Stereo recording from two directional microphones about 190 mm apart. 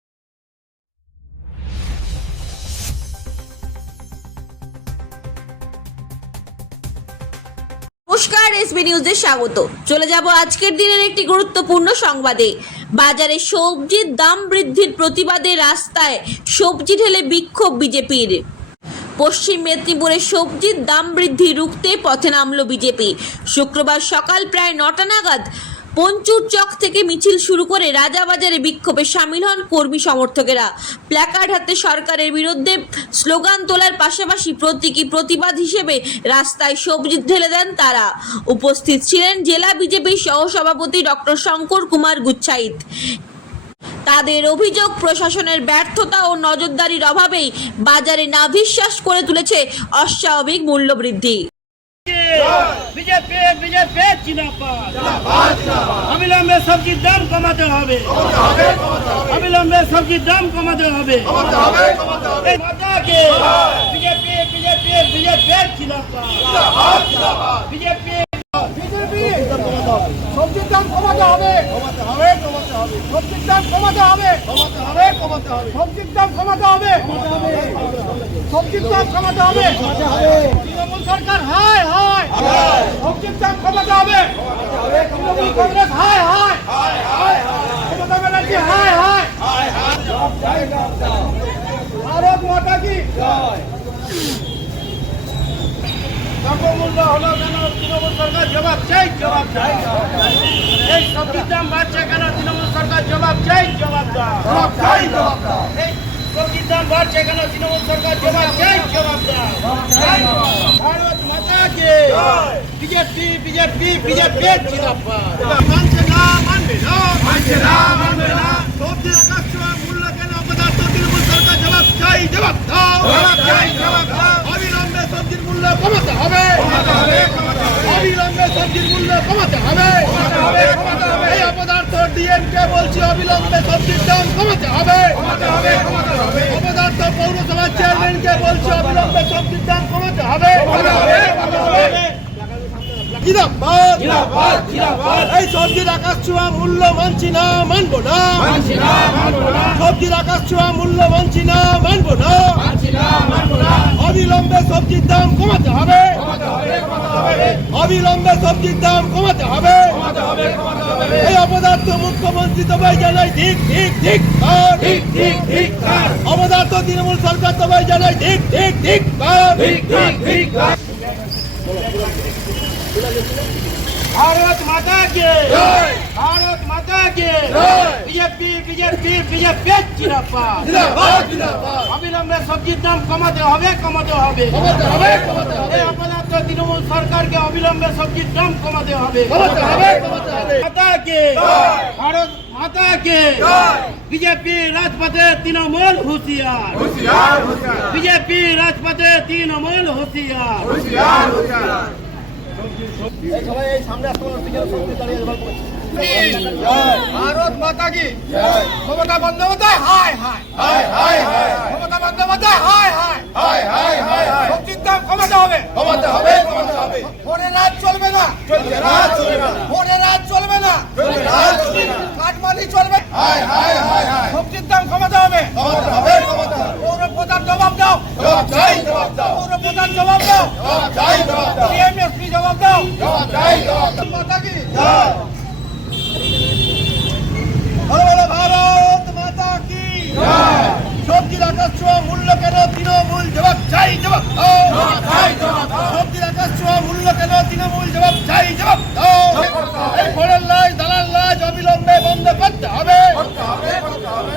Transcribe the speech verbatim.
নমস্কার, এসবি নিউজে স্বাগত। চলে যাব আজকের দিনের একটি গুরুত্বপূর্ণ সংবাদে। বাজারে সবজির দাম বৃদ্ধির প্রতিবাদে রাস্তায় সবজি ঢেলে বিক্ষোভ বিজেপির। পশ্চিম মেদিনীপুরে সবজির দাম বৃদ্ধি রুখতে পথে নামল বিজেপি। শুক্রবার সকাল প্রায় নটা নাগাদ পঞ্চুর চক থেকে মিছিল শুরু করে রাজাবাজারে বিক্ষোভে সামিল হন কর্মী সমর্থকেরা। প্ল্যাকার্ড হাতে সরকারের বিরুদ্ধে স্লোগান তোলার পাশাপাশি প্রতীকী প্রতিবাদ হিসেবে রাস্তায় সবজি ঢেলে দেন তারা। উপস্থিত ছিলেন জেলা বিজেপির সহসভাপতি ডক্টর শঙ্কর কুমার গুচ্ছাইত। তাদের অভিযোগ, প্রশাসনের ব্যর্থতা ও নজরদারির অভাবেই বাজারে নাভিশ্বাস করে তুলেছে অস্বাভাবিক মূল্যবৃদ্ধি। বিজেপি বিজেপি জিন্দাবাদ, অবিলম্বে সবজির দাম কমাতে হবে, অবিলম্বে সবজির দাম কমাতে হবে। বিজেপি বিজেপি বিজেপি জিন্দাবাদ, বিজেপি বিজেপি সবজির দাম কমাতে হবে, কমাতে হবে, কমাতে হবে, সবজির দাম কমাতে হবে, কমাতে হবে, কমাতে হবে, সবজির দাম কমাতে হবে, সবজির দাম কমাতে হবে। তৃণমূল সরকার হায় হায়, সবজির দাম কমাতে হবে। তৃণমূল কংগ্রেস হায় হায়, মমতা ব্যানার্জি হায় হায়। ভারত মাতা কি জয়। দ্রব্যমূল্য হলো কেন? তৃণমূল সরকার জবাব চাই, জবাব চাই। এই সবজির দাম বাড়ছে কেন? তৃণমূল সরকার জবাব চাই, জবাব দাও, জবাব চাই, জবাব দাও। এই সবজির দাম বাড়ছে কেন? তৃণমূল সরকার জবাব চাই, জবাব দাও। ভারত মাতা কে জয়। বিজেপি বিজেপি বিজেপি জিন্দাবাদ। মানছে না, মানবে না, মানছে না, মানবে না। সবজির আকাশ ছোঁয়া মূল্য কেন অপদার্থ? তৃণমূল সরকার জবাব চাই, জবাব দাও, জবাব চাই, জবাব দাও। অবিলম্বে সবজির মূল্য কমাতে হবে, কমাতে হবে, কমাতে হবে। অবিলম্বে সবজির মূল্য কমাতে হবে, কমাতে হবে, কমাতে হবে। এই অপদার্থ ডিএমকে বলছি, অবিলম্বে সবজির দাম কমাতে হবে, কমাতে হবে, কমাতে হবে। অপদার্থ পৌরসভার চেয়ারম্যানকে বলছি, অবিলম্বে সবজির দাম কমাতে হবে, কমাতে হবে, কমাতে হবে। জিন্দাবাদ, জিন্দাবাদ, জিন্দাবাদ। এই সবজির আকাশ ছোঁয়া মূল্য মানছি না, মানবো না, মানছি না, মানবো না। সবজির আকাশ ছোঁয়া মূল্য মানছি না, মানবো না, মানছি না, মানবো না। অবিলম্বে সবজির দাম কমাতে হবে, কমাতে হবে, কমাতে হবে। অবিলম্বে সবজির দাম কমাতে হবে, কমাতে হবে, কমাতে হবে। এই অপদার্থ মুখ্যমন্ত্রী তোমায় জানাই ঠিক ঠিক ঠিক ঠিক ঠিক ঠিক। অপদার্থ তৃণমূল সরকার তোমায় জানাই ঠিক ঠিক ঠিক ঠিক ঠিক ঠিক। भारत माता के जय, भारत माता के जय। बीजेपी बीजेपी बीजेपी जिंदाबाद, जिंदाबाद, जिंदाबाद। अविलंबे सब्जिर दाम कमाते হবে, কমাতে হবে, কমাতে হবে, কমাতে হবে। এই অপদার্থ তৃণমূল সরকারকে অবিলম্বে সবজির দাম কমাতে হবে, কমাতে হবে, কমাতে হবে। মাতা কে জয়, ভারত মাতা কে জয়। বিজেপি রাজপথে, তৃণমূল হুঁশিয়ার, হুঁশিয়ার, হুঁশিয়ার। বিজেপি রাজপথে, তৃণমূল হুঁশিয়ার, হুঁশিয়ার, হুঁশিয়ার। ভারত মাতা কি জয়। মমতা বন্দ্যোপাধ্যায় হায় হায়, হায় হায় হায়। মমতা বন্দ্যোপাধ্যায় হায় হায়, হায় হায় হায়। সবজির দাম কমাতে হবে, কমাতে হবে, কমাতে হবে। ভোরের রাত চলবে না, চলবে না, চলবে না। ভোরের রাত চলবে না, চলবে না, চলবে না। কাটমানি চলবে, হায় হায় হায় হায়। সবজির দাম কমাতে হবে, কমাতে হবে, কমাতে হবে। পৌর প্রধান জবাব দাও, জবাব চাই, জবাব দাও। পৌর প্রধান জবাব দাও, জবাব চাই, জবাব দাও। এমএসপি জবাব দাও, জবাব চাই, জবাব দাও। মাতা কি জয়। ভারত মাতা কি জয়। সবজির আকাশ ছোঁয়া মূল্য কেন? তৃণমূল জবাব চাই, জবাব দাও, জবাব চাই, জবাব দাও। সবজির আকাশ ছোঁয়া মূল্য কেন? তৃণমূল জবাব চাই, জবাব দাও। এই ঘোড়ার লাশ, দালাল লাশ অবিলম্বে বন্ধ করতে হবে, করতে হবে, করতে হবে।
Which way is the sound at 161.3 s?
Centre (ahead or behind).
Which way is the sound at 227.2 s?
10° left (ahead or behind).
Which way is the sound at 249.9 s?
5° left (ahead or behind).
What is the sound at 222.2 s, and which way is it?
A man's voice, 20° left (ahead or behind).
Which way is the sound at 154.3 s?
Centre (ahead or behind).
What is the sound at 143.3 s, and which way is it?
Vehicle, centre (ahead or behind).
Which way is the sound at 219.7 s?
25° left (ahead or behind).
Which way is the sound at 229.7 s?
5° left (ahead or behind).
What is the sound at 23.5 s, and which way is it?
A woman's voice, 25° left (ahead or behind).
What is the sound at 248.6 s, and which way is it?
Speech, 5° left (ahead or behind).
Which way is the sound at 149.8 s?
Centre (ahead or behind).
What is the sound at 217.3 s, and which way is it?
A man's voice, 20° left (ahead or behind).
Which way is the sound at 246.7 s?
5° left (ahead or behind).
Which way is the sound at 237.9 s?
15° left (ahead or behind).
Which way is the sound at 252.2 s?
5° left (ahead or behind).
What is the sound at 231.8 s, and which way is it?
Vehicle, 10° left (ahead or behind).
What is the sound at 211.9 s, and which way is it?
Speech, 10° left (ahead or behind).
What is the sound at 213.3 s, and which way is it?
A man's voice, centre (ahead or behind).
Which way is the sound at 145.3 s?
Centre (ahead or behind).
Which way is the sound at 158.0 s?
Centre (ahead or behind).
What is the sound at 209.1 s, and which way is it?
A man's voice, 10° left (ahead or behind).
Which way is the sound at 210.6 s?
Centre (ahead or behind).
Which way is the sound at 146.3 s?
Centre (ahead or behind).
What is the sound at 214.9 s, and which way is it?
A man's voice, 10° left (ahead or behind).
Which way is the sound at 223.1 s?
Centre (ahead or behind).